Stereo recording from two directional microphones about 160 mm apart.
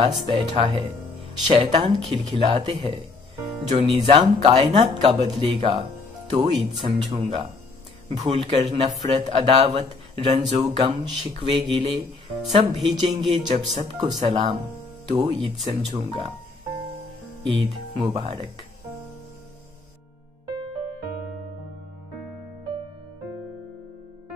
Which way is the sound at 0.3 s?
35° right (ahead or behind).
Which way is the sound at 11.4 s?
35° right (ahead or behind).